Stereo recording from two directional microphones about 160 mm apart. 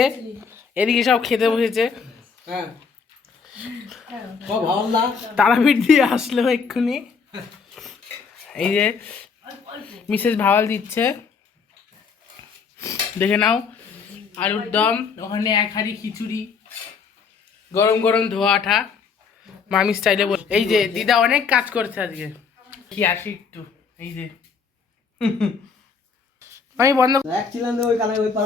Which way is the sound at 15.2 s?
20° left (ahead or behind).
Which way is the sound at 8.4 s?
5° left (ahead or behind).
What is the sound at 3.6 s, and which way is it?
A woman's voice, centre (ahead or behind).